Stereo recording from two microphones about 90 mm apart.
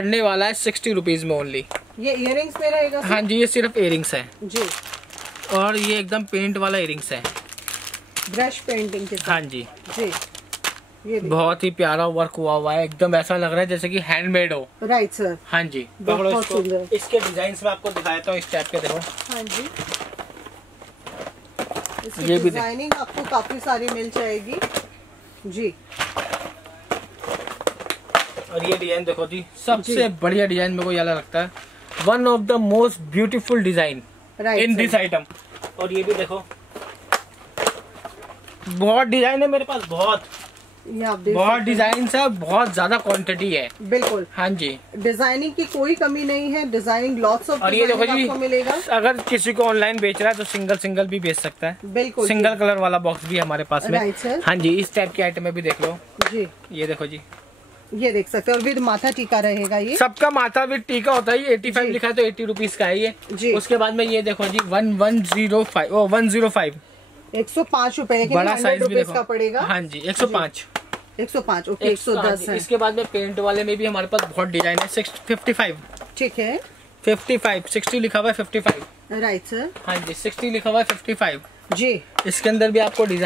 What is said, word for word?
पड़ने वाला है सिक्सटी रुपीज में ओनली। ये इयररिंग्स में रहेगा? हाँ जी, ये सिर्फ इयररिंग्स है जी। और ये एकदम पेंट वाला इयररिंग्स है, ब्रश पेंटिंग के साथ। हाँ जी जी, ये बहुत ही प्यारा वर्क हुआ हुआ है, एकदम ऐसा लग रहा है जैसे कि हैंडमेड हो। Right sir. हाँ जी, बहुत सुंदर। इसके डिजाइन में आपको दिखा देता हूँ, इस टाइप के देखो। हाँ जी, इसकी ये भी डिजाइनिंग आपको काफी सारी मिल जाएगी जी। और ये डिजाइन देखो जी, सबसे बढ़िया डिजाइन मेरे को ये लगता है, one of the most beautiful design in this item. और ये भी देखो, बहुत डिजाइन है मेरे पास, बहुत बहुत डिजाइन है, बहुत ज्यादा क्वांटिटी है। बिल्कुल। हाँ जी, डिजाइनिंग की कोई कमी नहीं है, डिजाइनिंग लॉट्स ऑफ। और ये देखो जी, मिलेगा। अगर किसी को ऑनलाइन बेच रहा है तो सिंगल सिंगल भी बेच सकता है। बिल्कुल, सिंगल कलर वाला बॉक्स भी हमारे पास में। हाँ जी, इस टाइप की आइटम भी देख लो जी। ये देखो जी, ये देख सकते हैं। और विद माथा टीका रहेगा, ये सबका माथा विद टीका होता है। एटी फाइव लिखा है तो एटी रुपीज का है ये जी। उसके बाद में ये देखो जी, वन वन जीरो फाइव ओ वन जीरो फाइव एक सौ पाँच रुपए, बड़ा साइज भी का पड़ेगा। हाँ जी, एक सौ पाँच एक सौ पाँच ओके, एक सौ दस है। इसके बाद में पेंट वाले में भी हमारे पास बहुत डिजाइन है। सिक्स फिफ्टी फाइव ठीक है, फिफ्टी फाइव सिक्सटी लिखा हुआ है, फिफ्टी फाइव। Right sir. हाँ जी, सिक्सटी लिखा हुआ है, फिफ्टी फाइव जी। इसके अंदर भी आपको डिजाइन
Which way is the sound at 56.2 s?
5° left (ahead or behind).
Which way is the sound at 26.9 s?
30° right (ahead or behind).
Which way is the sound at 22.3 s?
15° left (ahead or behind).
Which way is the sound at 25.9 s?
5° left (ahead or behind).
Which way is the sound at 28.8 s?
Centre (ahead or behind).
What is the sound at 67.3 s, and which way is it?
Speech, 60° right (ahead or behind).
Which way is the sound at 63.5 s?
10° right (ahead or behind).